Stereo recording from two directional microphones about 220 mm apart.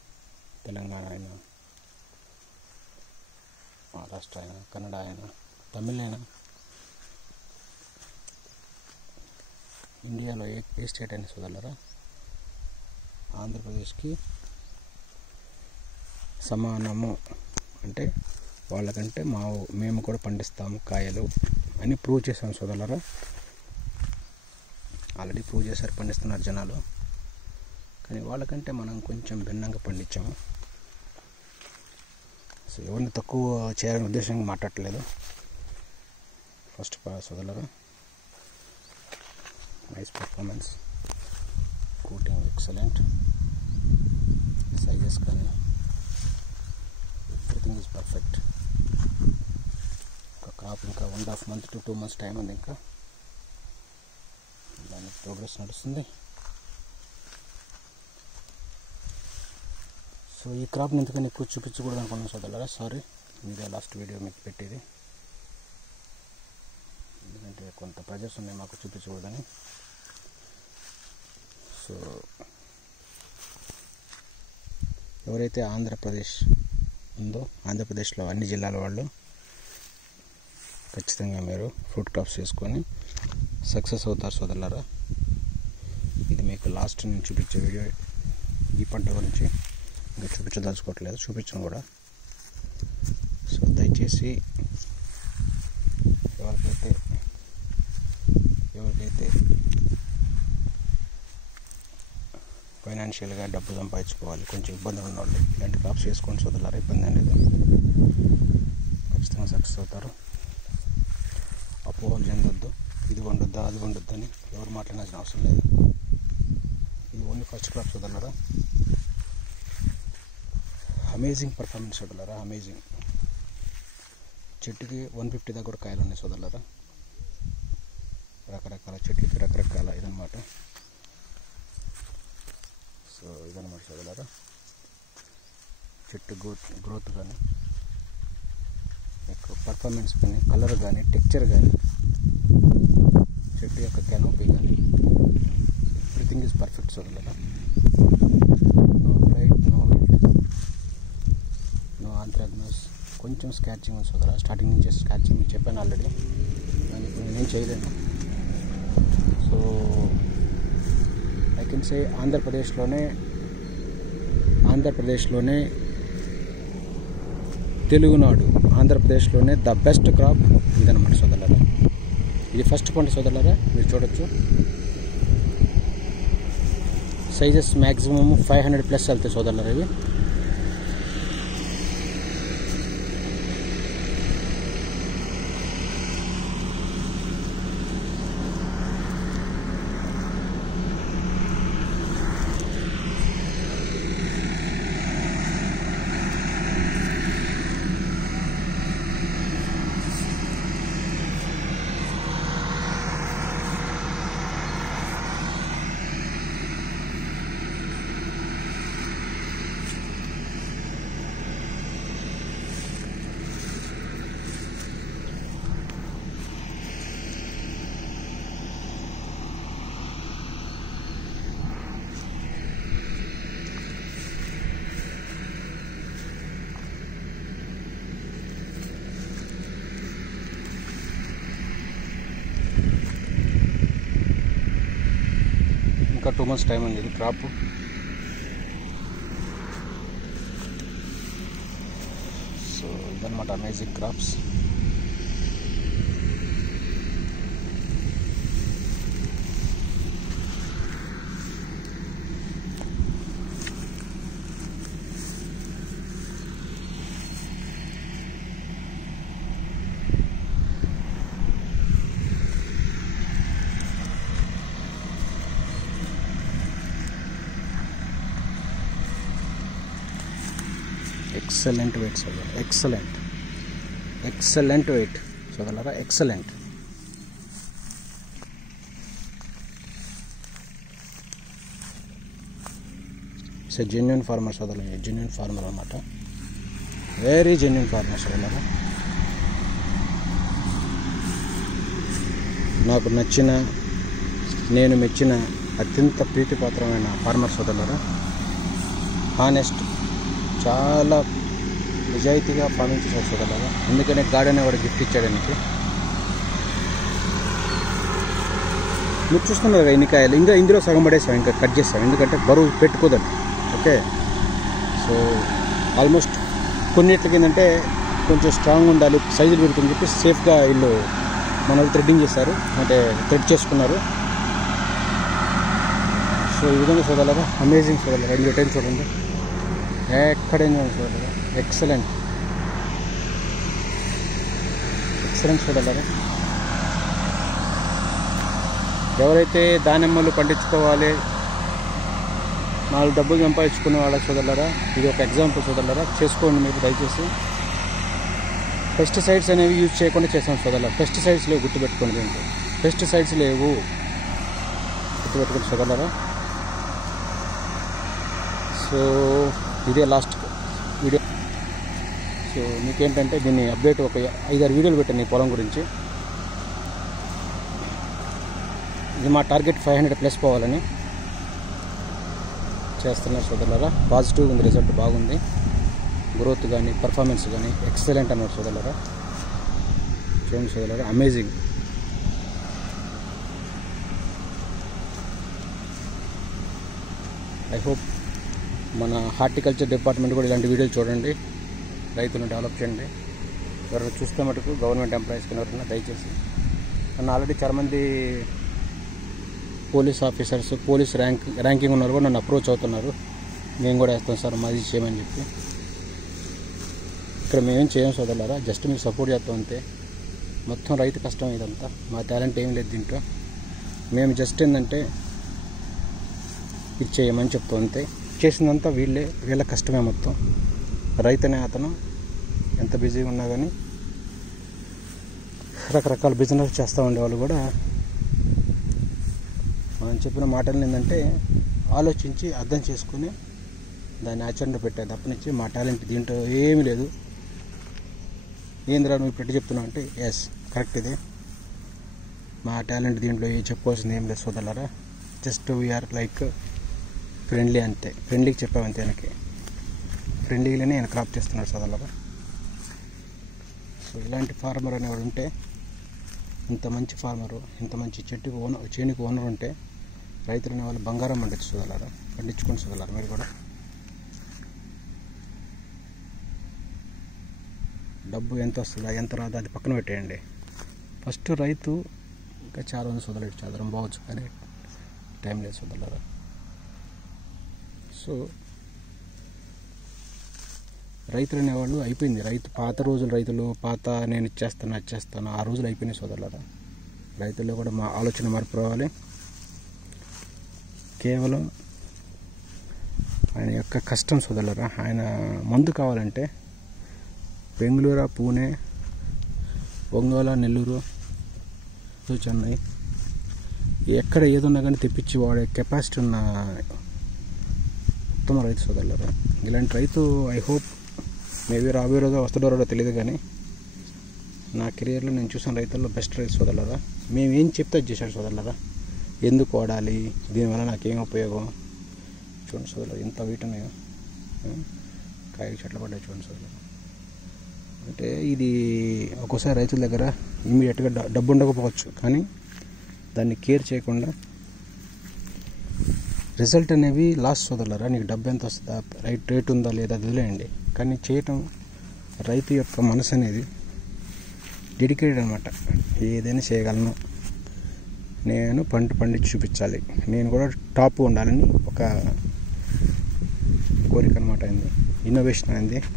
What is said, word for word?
తెలంగాణ అయినా, మహారాష్ట్ర అయినా, కన్నడ అయినా, తమిళ్ అయినా, ఇండియాలో ఏ ఏ స్టేట్ అయినా సోదరులారా, ఆంధ్రప్రదేశ్కి సమానము అంటే వాళ్ళకంటే మా మేము కూడా పండిస్తాము కాయలు అని ప్రూవ్ చేసాం సోదరులారా. ఆల్రెడీ ప్రూవ్ చేశారు, పండిస్తున్నారు జనాలు. కానీ వాళ్ళకంటే మనం కొంచెం భిన్నంగా పండించాము. సో ఎవరిని తక్కువ చేయాలని ఉద్దేశంగా మాట్లాడట్లేదు. ఫస్ట్ సోదరులారా, nice performance, fruiting excellent, sizes కానీ ఎవ్రీథింగ్ ఈజ్ పర్ఫెక్ట్. ఒక క్రాప్ ఇంకా one half month to two months time ఉంది. ఇంకా దాని ప్రోగ్రెస్ నడుస్తుంది. సో ఈ క్రాప్ని ఎందుకని ఎక్కువ చూపించకూడదు అనుకున్నాను సోదరులారా, సారీ. మీదే లాస్ట్ వీడియో మీకు పెట్టేది, ఎందుకంటే కొంత ప్రెజర్స్ ఉన్నాయి మాకు చూపించకూడదని. సో ఎవరైతే ఆంధ్రప్రదేశ్ ఉందో, ఆంధ్రప్రదేశ్లో అన్ని జిల్లాల వాళ్ళు ఖచ్చితంగా మీరు ఫ్రూట్ క్రాప్స్ చేసుకొని సక్సెస్ అవుతారు సోదరులారా. ఇది మీకు లాస్ట్ నేను చూపించే వీడియో. ఈ పంట గురించి ఇంకా చూపించదలుచుకోవట్లేదు, చూపించను కూడా. సో దయచేసి ఎవరికైతే ఎవరికైతే ఫైనాన్షియల్గా డబ్బు సంపాదించుకోవాలి, కొంచెం ఇబ్బంది ఉన్నవాళ్ళు ఇలాంటి క్రాప్స్ చేసుకోండి సోదరులారా. ఇబ్బంది అనేది ఖచ్చితంగా సక్సెస్ అవుతారు. అపోహలు చెందొద్దు, ఇది వండొద్దా అది వండొద్దు అని ఎవరు మాట్లాడాల్సిన అవసరం లేదు. ఇది ఓన్లీ ఫస్ట్ క్రాప్ సోదరులారా. అమేజింగ్ పర్ఫార్మెన్స్ సోదరులారా, అమేజింగ్. చెట్టుకి వన్ ఫిఫ్టీ దాకా కూడా కాయలు ఉన్నాయి సోదరులారా. రకరకాల చెట్లకి రకరకాల ఇదన్నమాట. సో ఇదన్నమాట సోదరులారా, చెట్టు గ్రోత్ గ్రోత్ కానీ, మీకు పర్ఫార్మెన్స్ కానీ, కలర్ కానీ, టెక్చర్ కానీ, చెట్టు యొక్క కెనోపీ కానీ, ఎవ్రీథింగ్ ఈజ్ పర్ఫెక్ట్ సోదరులారా. No blight, no wilt, no anthracnose. కొంచెం స్కాచింగ్ ఉంది సోదరా, స్టార్టింగ్ నుంచి స్కాచింగ్ మీకు చెప్పాను ఆల్రెడీ, దాన్ని ఇప్పుడు నేనేం చేయలేను. సో ఐ కెన్ సే ఆంధ్రప్రదేశ్లోనే ఆంధ్రప్రదేశ్లోనే తెలుగునాడు ఆంధ్రప్రదేశ్లోనే ద బెస్ట్ క్రాప్ ఇదన్నమాట సోదరులారా. ఇది ఫస్ట్ పంట సోదరులారా, మీరు చూడొచ్చు. Sizes maximum five hundred plus వెళ్తాయి సోదరులారా. ఇవి ఇంకా టూ మంత్స్ టైం ఉంది ఇది క్రాప్. సో ఇదన్నమాట అమేజింగ్ క్రాప్స్. ఎక్సలెంట్ వెయిట్ సోదరులారా, ఎక్సలెంట్ ఎక్సలెంట్ వెయిట్ సోదరులారా, ఎక్సలెంట్. సో జెన్యున్ ఫార్మర్స్ వదలండి, జెన్యున్ ఫార్మర్ అనమాట, వెరీ జెన్యున్ ఫార్మర్స్ ఉన్నారు. నాకు నచ్చిన, నేను మెచ్చిన అత్యంత ప్రీతిపాత్రమైన ఫార్మర్స్ వదలరా. హానెస్ట్, చాలా నిజాయితీగా ఫార్మింగ్ చేసే సోదరులారా. అందుకనే గార్డెన్ వాడు గిఫ్ట్ ఇచ్చాడానికి. మీరు చూస్తున్నారు కదా ఎన్ని కాయలు, ఇంకా ఇందులో సగం పడేసాం, ఇంకా కట్ చేస్తాం ఎందుకంటే బరువు పెట్టుకోదండి. ఓకే, సో ఆల్మోస్ట్ కొన్నిట్లకి ఏంటంటే కొంచెం స్ట్రాంగ్ ఉండాలి, సైజులు పెడుతుందని చెప్పి సేఫ్గా వీళ్ళు మనల్ని థ్రెడ్డింగ్ చేశారు, అంటే థ్రెడ్ చేసుకున్నారు. సో ఈ విధంగా సోదరులారా, అమేజింగ్ సోదరులారా. రెండు టైం చూడండి, ఎక్కడైనా సోదరులారా, ఎక్సలెంట్ ఎక్సలెంట్ సోదరులారా. ఎవరైతే దానిమ్మలు పండించుకోవాలి, నాలుగు డబ్బులు సంపాదించుకునే వాళ్ళ సోదరులారా, ఇది ఒక ఎగ్జాంపుల్ సోదరులారా, చేసుకోండి మీరు దయచేసి. పెస్టిసైడ్స్ అనేవి యూజ్ చేయకుండా చేసాం సోదరులారా. పెస్టిసైడ్స్ లేవు, గుర్తుపెట్టుకోండి. దీంట్లో పెస్టిసైడ్స్ లేవు, గుర్తుపెట్టుకోండి సోదరులారా. సో ఇదే లాస్ట్ వీడియో. సో మీకేంటంటే దీన్ని అప్డేట్ ఒక ఐదారు వీడియోలు పెట్టాను ఈ పొలం గురించి. ఇది మా టార్గెట్ ఫైవ్ హండ్రెడ్ ప్లస్ పోవాలని చేస్తున్నారు సోదరులారా. పాజిటివ్ ఉంది, రిజల్ట్ బాగుంది, గ్రోత్ కానీ పర్ఫార్మెన్స్ కానీ ఎక్సలెంట్ అన్నారు సోదరులారా. చూడండి సోదరులారా, అమేజింగ్. ఐ హోప్ మన హార్టికల్చర్ డిపార్ట్మెంట్ కూడా ఇలాంటి వీడియోలు చూడండి, రైతులను డెవలప్ చేయండి. ఎవరైనా చూస్తే మటుకు గవర్నమెంట్ ఎంప్లాయీస్కి ఎవరైనా దయచేసి. నన్ను ఆల్రెడీ చాలామంది police officers, police rank ranking ఉన్నారు కూడా నన్ను అప్రోచ్ అవుతున్నారు, మేము కూడా వేస్తాం సార్ మాది చేయమని చెప్పి. ఇక్కడ మేమేం చేయం సోదరులారా, జస్ట్ మీకు సపోర్ట్ చేస్తాం అంతే. మొత్తం రైతు కష్టం ఇదంతా, మా టాలెంట్ ఏం లేదు దీంట్లో. మేము జస్ట్ ఏంటంటే ఇది చేయమని చెప్తాం అంతే. చేసిందంతా వీళ్ళే, వీళ్ళ కష్టమే మొత్తం. రైతు అనే అతను ఎంత బిజీగా ఉన్నా కానీ రకరకాల బిజినెస్ చేస్తూ ఉండేవాళ్ళు కూడా మనం చెప్పిన మాటలు ఏంటంటే ఆలోచించి అర్థం చేసుకుని దాన్ని ఆచరణ పెట్టే తప్పనిచ్చి మా టాలెంట్ దీంట్లో ఏమీ లేదు. ఏంద్రా నువ్వు పెట్టి చెప్తున్నావు అంటే ఎస్ కరెక్ట్, ఇదే మా టాలెంట్, దీంట్లో ఏ చెప్పుకోవాల్సింది ఏం లేదు సోదరులారా. జస్ట్ వీఆర్ లైక్ ఫ్రెండ్లీ అంతే, ఫ్రెండ్లీకి చెప్పామంతే. ఆయనకి ఫ్రెండ్లీగానే ఆయన క్రాప్ చేస్తున్నాడు సోదరులారా. సో ఇలాంటి ఫార్మర్ అనేవాడు ఉంటే, ఇంత మంచి ఫార్మరు, ఇంత మంచి చెట్టుకు ఓనర్, చేనుకు ఓనర్ ఉంటే రైతులు అనేవాళ్ళు బంగారం పండించు సోదరులారా. పండించుకొని సోదరులారా మీరు కూడా. డబ్బు ఎంత వస్తుందా ఎంత రాదా అది పక్కన పెట్టేయండి. ఫస్ట్ రైతు ఇంకా చాలా మంది సోదరులు చాదరం బావచ్చు కానీ టైం లేదు సోదరులారా. సో రైతులు అనేవాళ్ళు అయిపోయింది. రైతు పాత రోజులు, రైతులు పాత నేను ఇచ్చేస్తాను వచ్చేస్తాను ఆ రోజులు అయిపోయినాయి సోదరులారా. రైతుల్లో కూడా మా ఆలోచన మార్పు రావాలి. కేవలం ఆయన యొక్క కష్టం సోదరులారా. ఆయన మందు కావాలంటే బెంగళూరు, పూణే, ఒంగోలు, నెల్లూరు, చెన్నై ఎక్కడ ఏదున్నా కానీ తెప్పించి వాడే కెపాసిటీ ఉన్న ఉత్తమ రైతు సోదరులారా. ఇలాంటి రైతు ఐ హోప్ మేబీ రాబోయే రోజు వస్తాడో రాడో తెలియదు కానీ నా కెరియర్లో నేను చూసిన రైతుల్లో బెస్ట్ రైతు సోదరులారా. మేము ఏం చెప్తే అది చేశాడు సోదరులారా. ఎందుకు వాడాలి, దీనివల్ల నాకేం ఉపయోగం చూడండి సోదరులారా. ఎంత వెయిట్ ఉన్నాయో, కాయ చెట్లు పడ్డాయి చూడండి సోదరులారా. అంటే ఇది ఒక్కోసారి రైతుల దగ్గర ఇమీడియట్గా డబ్బు ఉండకపోవచ్చు, కానీ దాన్ని కేర్ చేయకుండా రిజల్ట్ అనేవి లాస్ట్ సోదరులారా. నీకు డబ్బు ఎంత వస్తుందా, రైట్ రేట్ ఉందా లేదా వదిలేయండి, కానీ చేయటం రైతు యొక్క మనసు అనేది డెడికేటెడ్ అనమాట. ఏదైనా చేయగలను, నేను పంట పండించి చూపించాలి, నేను కూడా టాప్ ఉండాలని ఒక కోరిక అనమాట అయింది, ఇన్నోవేషన్ అయింది.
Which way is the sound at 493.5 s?
15° right (ahead or behind).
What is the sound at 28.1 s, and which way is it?
Speech, 5° left (ahead or behind).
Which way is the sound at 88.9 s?
5° left (ahead or behind).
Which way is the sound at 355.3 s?
15° right (ahead or behind).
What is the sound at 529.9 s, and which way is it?
Speech, centre (ahead or behind).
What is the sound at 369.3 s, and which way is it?
Speech, 20° right (ahead or behind).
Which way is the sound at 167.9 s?
25° right (ahead or behind).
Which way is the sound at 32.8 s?
5° right (ahead or behind).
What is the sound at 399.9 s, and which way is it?
Speech, 20° right (ahead or behind).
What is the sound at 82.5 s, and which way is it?
Speech, centre (ahead or behind).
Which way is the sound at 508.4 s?
15° right (ahead or behind).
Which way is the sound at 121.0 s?
10° left (ahead or behind).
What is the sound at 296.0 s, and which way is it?
Speech, 25° left (ahead or behind).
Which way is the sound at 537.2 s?
50° left (ahead or behind).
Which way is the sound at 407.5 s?
20° right (ahead or behind).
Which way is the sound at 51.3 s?
20° right (ahead or behind).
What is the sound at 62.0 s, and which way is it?
Speech, 5° right (ahead or behind).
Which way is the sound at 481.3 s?
15° right (ahead or behind).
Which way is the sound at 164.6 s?
20° right (ahead or behind).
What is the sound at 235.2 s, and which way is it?
Vehicle, 40° right (ahead or behind).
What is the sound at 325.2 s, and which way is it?
Vehicle, centre (ahead or behind).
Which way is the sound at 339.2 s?
15° right (ahead or behind).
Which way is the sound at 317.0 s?
20° left (ahead or behind).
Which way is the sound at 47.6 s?
20° right (ahead or behind).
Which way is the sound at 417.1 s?
20° right (ahead or behind).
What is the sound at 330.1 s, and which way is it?
Speech, 15° left (ahead or behind).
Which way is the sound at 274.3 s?
10° left (ahead or behind).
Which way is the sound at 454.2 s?
15° left (ahead or behind).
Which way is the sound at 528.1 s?
5° left (ahead or behind).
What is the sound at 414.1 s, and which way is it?
Speech, 20° right (ahead or behind).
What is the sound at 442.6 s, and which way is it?
Speech, 15° left (ahead or behind).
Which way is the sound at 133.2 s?
5° right (ahead or behind).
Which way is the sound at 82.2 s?
25° right (ahead or behind).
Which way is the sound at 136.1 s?
10° right (ahead or behind).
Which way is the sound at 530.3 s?
10° left (ahead or behind).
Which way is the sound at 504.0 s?
25° right (ahead or behind).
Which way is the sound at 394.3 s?
10° right (ahead or behind).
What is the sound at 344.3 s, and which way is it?
Speech, 50° right (ahead or behind).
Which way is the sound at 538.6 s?
15° left (ahead or behind).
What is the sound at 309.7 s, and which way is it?
Speech, 15° left (ahead or behind).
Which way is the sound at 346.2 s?
20° right (ahead or behind).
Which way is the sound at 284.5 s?
20° left (ahead or behind).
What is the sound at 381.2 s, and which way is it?
Speech, 15° right (ahead or behind).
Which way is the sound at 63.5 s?
5° right (ahead or behind).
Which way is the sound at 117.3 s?
15° left (ahead or behind).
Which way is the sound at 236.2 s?
5° left (ahead or behind).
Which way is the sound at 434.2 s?
15° left (ahead or behind).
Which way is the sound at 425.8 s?
Centre (ahead or behind).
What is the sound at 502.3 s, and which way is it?
Speech, 25° right (ahead or behind).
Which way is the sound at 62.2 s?
20° right (ahead or behind).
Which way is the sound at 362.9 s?
20° right (ahead or behind).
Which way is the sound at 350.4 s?
45° right (ahead or behind).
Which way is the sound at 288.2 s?
40° left (ahead or behind).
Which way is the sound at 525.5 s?
5° left (ahead or behind).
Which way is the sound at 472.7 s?
15° right (ahead or behind).